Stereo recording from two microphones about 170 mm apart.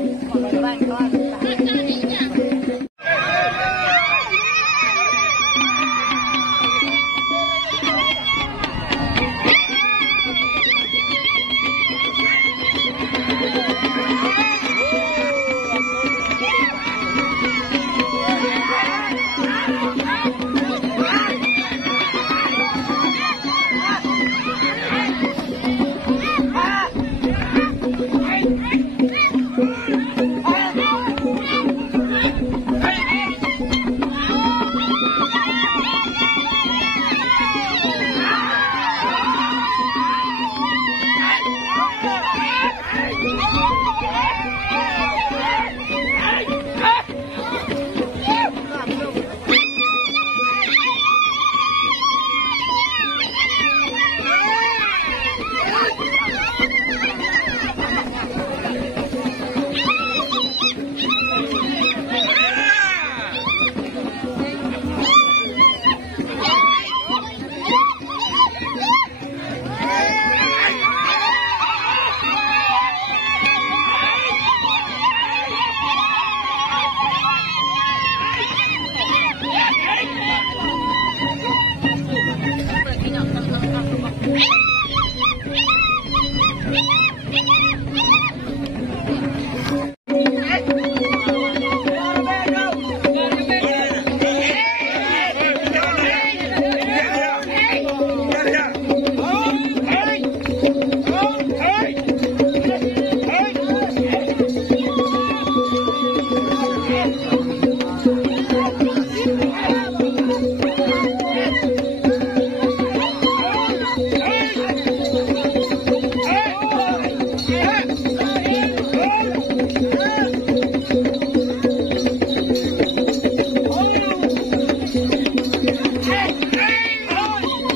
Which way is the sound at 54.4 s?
55° left (ahead or behind).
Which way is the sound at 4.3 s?
50° left (ahead or behind).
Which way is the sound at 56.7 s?
70° left (ahead or behind).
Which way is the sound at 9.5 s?
45° left (ahead or behind).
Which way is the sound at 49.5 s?
40° left (ahead or behind).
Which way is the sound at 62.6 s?
15° right (ahead or behind).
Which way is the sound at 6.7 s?
45° left (ahead or behind).